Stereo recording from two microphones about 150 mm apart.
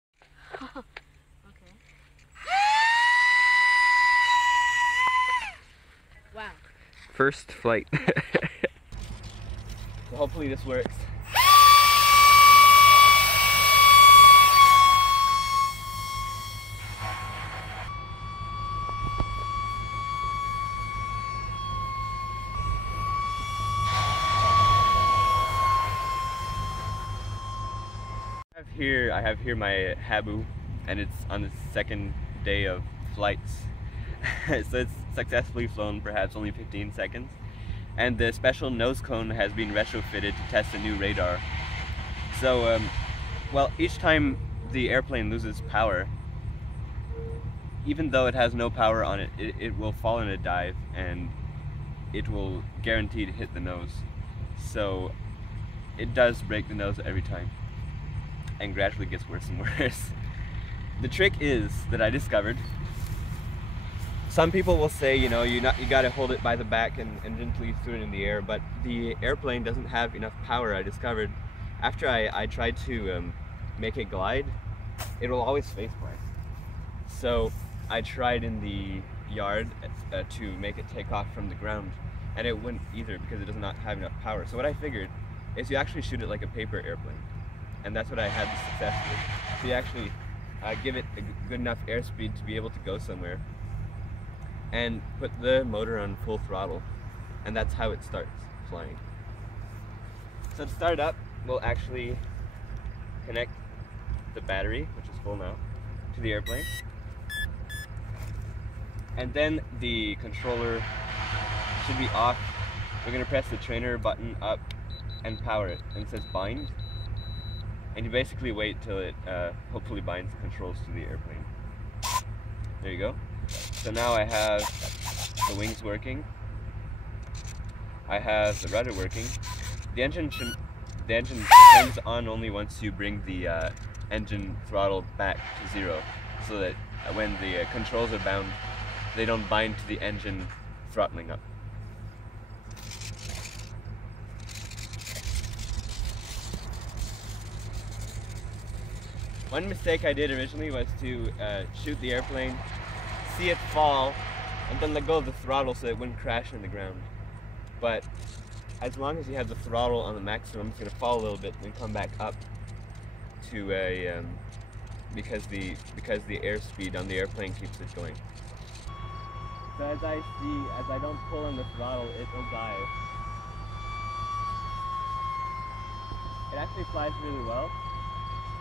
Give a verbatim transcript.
Okay. Wow. First flight. So hopefully this works. Here, I have here my Habu, and it's on the second day of flights. So it's successfully flown perhaps only fifteen seconds. And the special nose cone has been retrofitted to test a new radar. So, um, well, each time the airplane loses power, even though it has no power on it, it, it will fall in a dive and it will guaranteed hit the nose. So it does break the nose every time, and gradually gets worse and worse. The trick is that I discovered, some people will say, you know, you not you gotta hold it by the back and, and gently throw it in the air, but the airplane doesn't have enough power. I discovered after I, I tried to um, make it glide, it will always faceplant. So I tried in the yard uh, to make it take off from the ground, and it wouldn't either because it does not have enough power. So what I figured is you actually shoot it like a paper airplane. And that's what I had the success with. So you actually uh, give it a good enough airspeed to be able to go somewhere, and put the motor on full throttle, and that's how it starts flying. So to start up, we'll actually connect the battery, which is full now, to the airplane. And then the controller should be off. We're going to press the trainer button up and power it, and it says bind. And you basically wait till it uh, hopefully binds the controls to the airplane. There you go. So now I have the wings working. I have the rudder working. The engine should, the engine turns on only once you bring the uh, engine throttle back to zero, so that when the uh, controls are bound, they don't bind to the engine throttling up. One mistake I did originally was to uh, shoot the airplane, see it fall, and then let go of the throttle so it wouldn't crash in the ground. But as long as you have the throttle on the maximum, it's going to fall a little bit and then come back up to a um, because the because the airspeed on the airplane keeps it going. So as I see, as I don't pull on the throttle, it will dive. It actually flies really well.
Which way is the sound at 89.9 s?
45° left (ahead or behind).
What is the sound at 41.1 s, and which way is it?
Vehicle, 40° left (ahead or behind).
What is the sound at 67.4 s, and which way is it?
Speech, centre (ahead or behind).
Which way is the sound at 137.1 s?
40° left (ahead or behind).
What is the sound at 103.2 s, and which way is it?
Speech, 5° left (ahead or behind).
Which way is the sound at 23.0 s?
5° left (ahead or behind).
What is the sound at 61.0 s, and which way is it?
Speech, centre (ahead or behind).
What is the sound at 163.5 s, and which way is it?
Speech, 5° left (ahead or behind).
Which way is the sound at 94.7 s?
Centre (ahead or behind).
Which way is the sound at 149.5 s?
5° left (ahead or behind).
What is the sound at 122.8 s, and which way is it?
Speech, centre (ahead or behind).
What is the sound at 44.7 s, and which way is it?
Speech, centre (ahead or behind).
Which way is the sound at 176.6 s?
Centre (ahead or behind).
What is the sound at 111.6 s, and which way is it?
Speech, 40° left (ahead or behind).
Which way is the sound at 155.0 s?
Centre (ahead or behind).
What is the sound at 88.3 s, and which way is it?
Speech, 45° left (ahead or behind).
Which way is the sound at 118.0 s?
Centre (ahead or behind).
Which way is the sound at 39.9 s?
40° left (ahead or behind).